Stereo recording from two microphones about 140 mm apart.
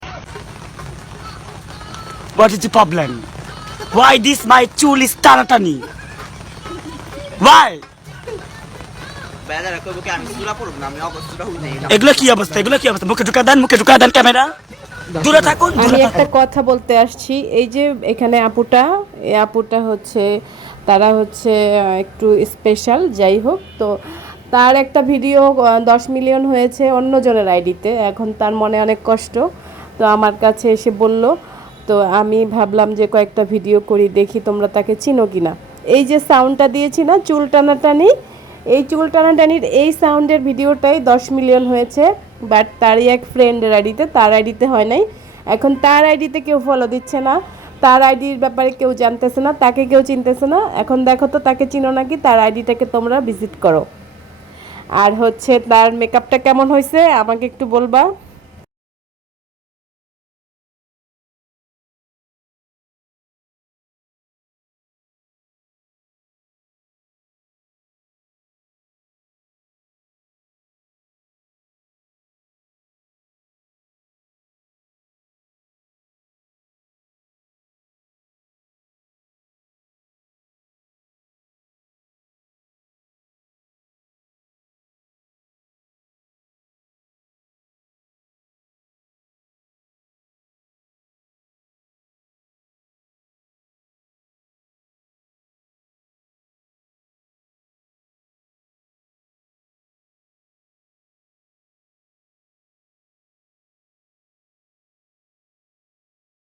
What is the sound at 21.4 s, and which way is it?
A woman's voice, 35° right (ahead or behind).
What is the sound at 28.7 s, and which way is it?
A woman's voice, 30° right (ahead or behind).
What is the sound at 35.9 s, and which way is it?
A woman's voice, 35° right (ahead or behind).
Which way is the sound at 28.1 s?
15° right (ahead or behind).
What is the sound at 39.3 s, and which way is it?
A woman's voice, 40° right (ahead or behind).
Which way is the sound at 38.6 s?
15° right (ahead or behind).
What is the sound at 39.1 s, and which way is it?
A woman's voice, 30° right (ahead or behind).